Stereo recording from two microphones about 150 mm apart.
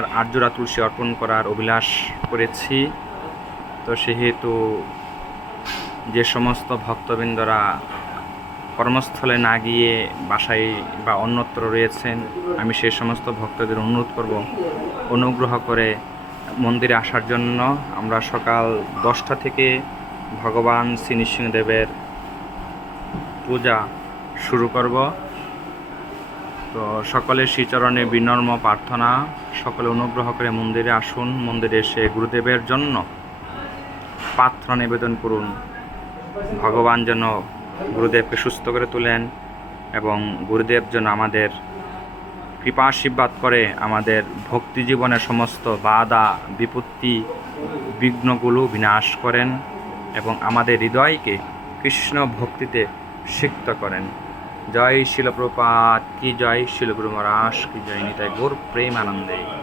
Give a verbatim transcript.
আট জোড়া তুলসী অর্পণ করার অভিলাষ করেছি। তো সেহেতু যে সমস্ত ভক্তবৃন্দরা কর্মস্থলে না গিয়ে বাসায় বা অন্যত্র রয়েছেন, আমি সেই সমস্ত ভক্তদের অনুরোধ করব অনুগ্রহ করে মন্দিরে আসার জন্য। আমরা সকাল দশটা থেকে ভগবান শ্রী নৃসিংহদেবের পূজা শুরু করব। তো সকলের শ্রীচরণে বিনম্র প্রার্থনা, সকলে অনুগ্রহ করে মন্দিরে আসুন। মন্দিরে এসে গুরুদেবের জন্য প্রার্থনা নিবেদন করুন, ভগবান যেন গুরুদেবকে সুস্থ করে তোলেন এবং গুরুদেব যেন আমাদের কৃপা আশীর্বাদ করে আমাদের ভক্তি জীবনের সমস্ত বাধা বিপত্তি বিঘ্নগুলো বিনাশ করেন এবং আমাদের হৃদয়কে কৃষ্ণ ভক্তিতে সিক্ত করেন। জয় শিল প্রভুপাদ কি জয়, শিল গুরু মহারাজ কি জয়, নিতাই গৌর প্রেম আনন্দে।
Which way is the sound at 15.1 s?
15° left (ahead or behind).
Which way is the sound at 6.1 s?
10° left (ahead or behind).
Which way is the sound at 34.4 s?
20° left (ahead or behind).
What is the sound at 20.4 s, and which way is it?
Speech, 10° left (ahead or behind).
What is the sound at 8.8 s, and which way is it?
Speech, 10° left (ahead or behind).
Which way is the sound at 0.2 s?
15° left (ahead or behind).